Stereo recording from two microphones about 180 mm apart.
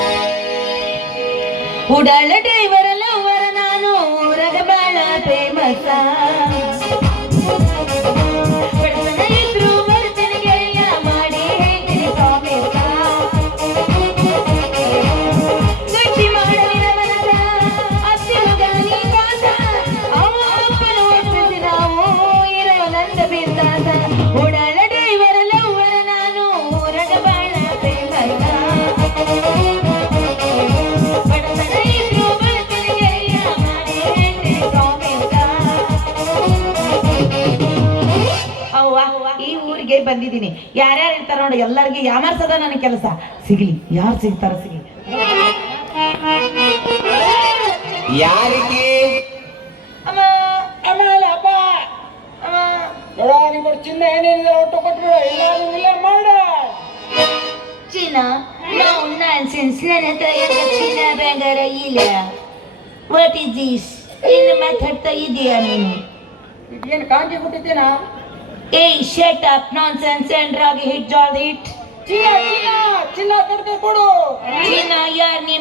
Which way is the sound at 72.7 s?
50° right (ahead or behind).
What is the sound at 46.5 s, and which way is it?
Music, 50° right (ahead or behind).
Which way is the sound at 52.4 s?
50° right (ahead or behind).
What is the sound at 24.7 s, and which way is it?
Carnatic music, 45° right (ahead or behind).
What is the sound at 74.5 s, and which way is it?
A woman's voice, 45° right (ahead or behind).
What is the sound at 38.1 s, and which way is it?
Speech, 45° right (ahead or behind).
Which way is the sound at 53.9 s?
45° right (ahead or behind).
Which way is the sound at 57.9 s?
50° right (ahead or behind).